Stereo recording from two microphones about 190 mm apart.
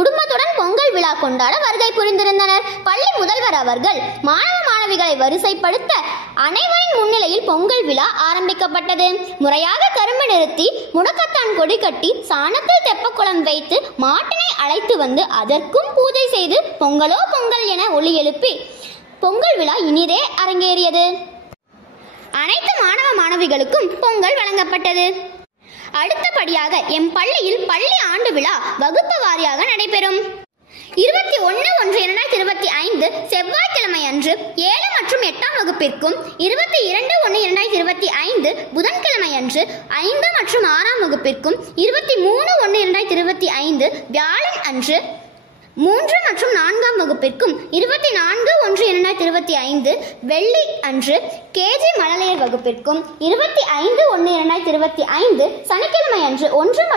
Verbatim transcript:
குடும்பத்துடன் பொங்கல் விழா கொண்டாட வருகை புரிந்திருந்தனர். பள்ளி முதல்வர் அவர்கள் மாணவ மாணவிகளை வரிசைப்படுத்த அனைவரின் முன்னிலையில் பொங்கல் விழா ஆரம்பிக்கப்பட்டது. முறையாக கரும்பு நிறுத்தி முடக்கத்தான் கொடி கட்டி சாணத்தில் தெப்பக்குளம் வைத்து மாட்டினை அழைத்து வந்து அதற்கும் பூஜை செய்து பொங்கலோ பொங்கல் என ஒலி எழுப்பி பொங்கல் விழா இனிதே அரங்கேறியது. அனைத்து மாணவ மாணவிகளுக்கும் பொங்கல் வழங்கப்பட்டது. அடுத்தபடியாக எம் பள்ளியில் பள்ளி ஆண்டு விழா வகுப்பு வாரியாக நடைபெறும். இருபத்தி ஒன்று ஒன்று இரண்டாயிரத்தி இருபத்தி ஐந்து செவ்வாய்க்கிழமை அன்று ஏழு மற்றும் எட்டாம் வகுப்பிற்கும், இருபத்தி இரண்டு ஒன்று இரண்டாயிரத்தி இருபத்தி ஐந்து புதன்கிழமை அன்று ஐந்து மற்றும் ஆறாம் வகுப்பிற்கும், இருபத்தி மூணு ஒன்று இரண்டாயிரத்தி இருபத்தி ஐந்து வியாழன் அன்று மூன்று மற்றும் நான்காம் வகுப்பிற்கும், இருபத்தி நான்கு ஒன்று இரண்டாயிரத்தி இருபத்தி ஐந்து வெள்ளி அன்று கேஜி மழலையர் வகுப்பிற்கும், இருபத்தி ஐந்து ஒன்று இரண்டாயிரத்தி இருபத்தி ஐந்து சனிக்கிழமை அன்று ஒன்று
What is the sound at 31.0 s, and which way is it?
A woman's voice, 45° right (ahead or behind).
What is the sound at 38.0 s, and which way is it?
A woman's voice, 50° right (ahead or behind).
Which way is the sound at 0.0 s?
20° right (ahead or behind).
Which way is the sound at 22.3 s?
35° right (ahead or behind).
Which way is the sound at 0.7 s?
20° right (ahead or behind).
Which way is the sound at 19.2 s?
30° right (ahead or behind).